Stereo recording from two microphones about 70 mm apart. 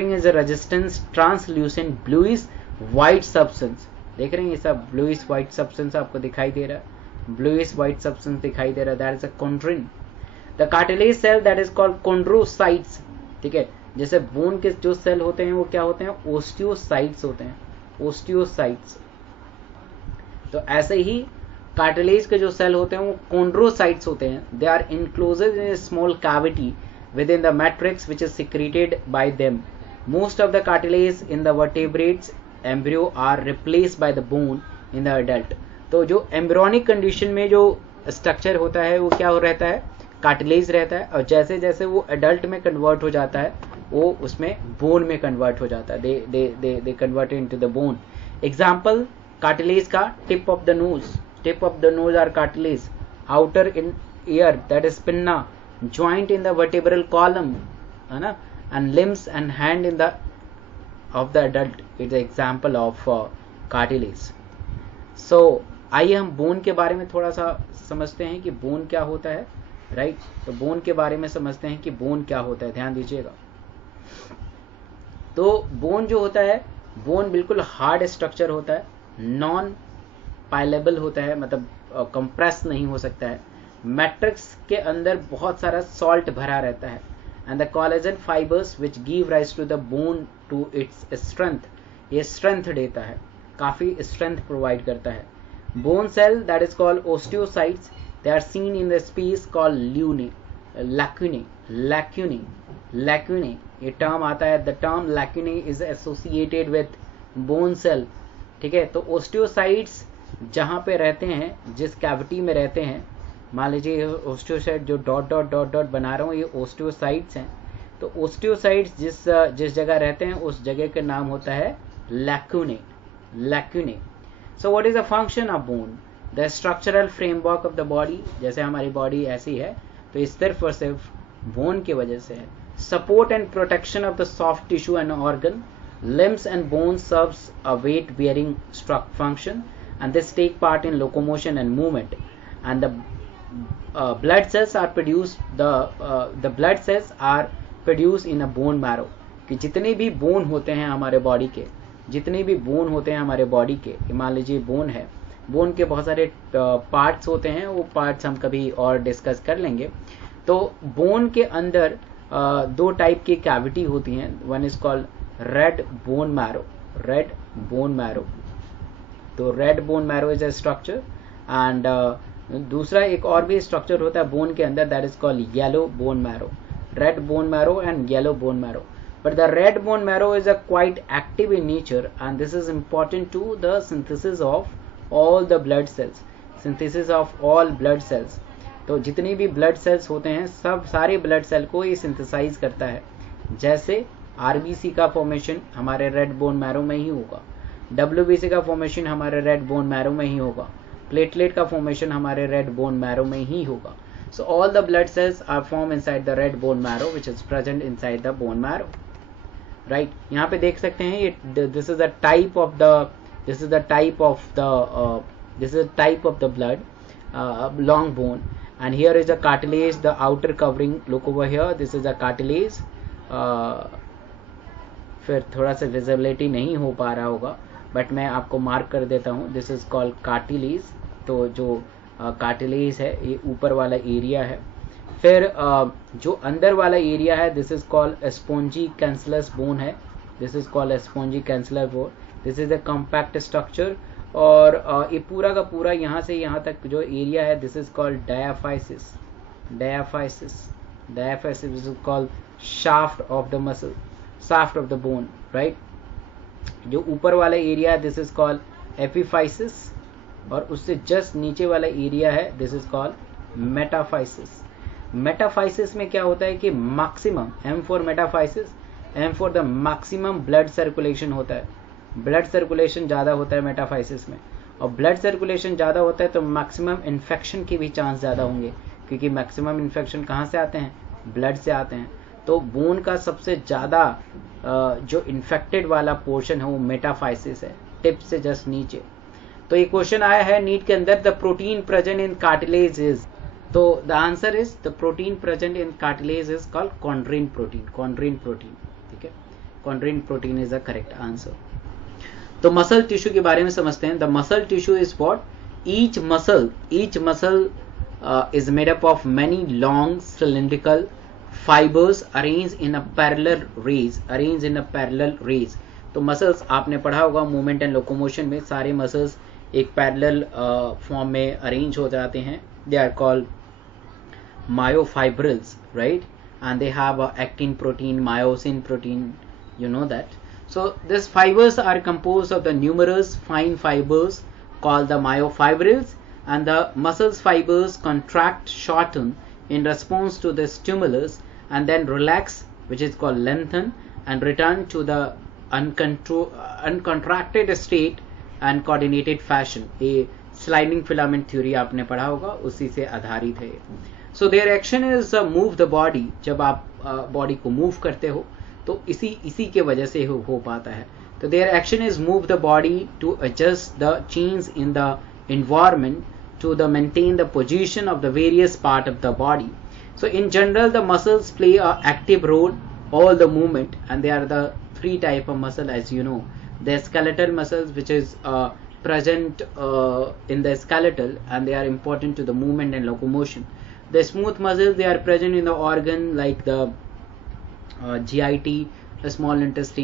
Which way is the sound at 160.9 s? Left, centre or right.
Left.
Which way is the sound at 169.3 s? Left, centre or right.
Left.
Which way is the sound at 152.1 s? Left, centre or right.
Left.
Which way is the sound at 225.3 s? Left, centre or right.
Left.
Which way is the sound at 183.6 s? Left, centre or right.
Left.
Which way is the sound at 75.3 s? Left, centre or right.
Centre.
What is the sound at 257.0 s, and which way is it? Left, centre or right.
Speech, left.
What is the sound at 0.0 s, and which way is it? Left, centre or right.
Speech, centre.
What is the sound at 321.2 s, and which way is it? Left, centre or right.
Speech, centre.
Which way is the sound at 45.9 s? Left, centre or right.
Centre.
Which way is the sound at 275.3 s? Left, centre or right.
Centre.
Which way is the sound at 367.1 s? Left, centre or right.
Centre.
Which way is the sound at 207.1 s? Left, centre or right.
Centre.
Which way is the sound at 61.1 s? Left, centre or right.
Centre.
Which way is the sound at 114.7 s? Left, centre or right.
Left.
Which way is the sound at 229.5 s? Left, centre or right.
Left.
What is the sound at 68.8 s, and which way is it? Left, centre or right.
Speech, centre.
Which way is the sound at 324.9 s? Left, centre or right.
Centre.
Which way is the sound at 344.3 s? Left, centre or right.
Centre.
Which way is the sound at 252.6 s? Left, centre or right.
Left.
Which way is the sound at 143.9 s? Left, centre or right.
Centre.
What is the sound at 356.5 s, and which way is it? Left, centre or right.
Speech, left.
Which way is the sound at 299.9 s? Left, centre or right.
Centre.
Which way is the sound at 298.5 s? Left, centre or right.
Centre.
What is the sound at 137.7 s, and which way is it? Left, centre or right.
A woman's voice, centre.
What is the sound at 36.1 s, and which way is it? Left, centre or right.
Speech, centre.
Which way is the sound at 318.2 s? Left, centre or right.
Centre.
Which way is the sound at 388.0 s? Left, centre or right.
Centre.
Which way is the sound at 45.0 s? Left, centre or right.
Centre.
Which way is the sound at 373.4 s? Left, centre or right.
Left.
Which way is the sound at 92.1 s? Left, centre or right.
Centre.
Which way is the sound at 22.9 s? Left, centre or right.
Centre.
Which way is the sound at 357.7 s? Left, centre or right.
Centre.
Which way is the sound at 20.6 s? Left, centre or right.
Left.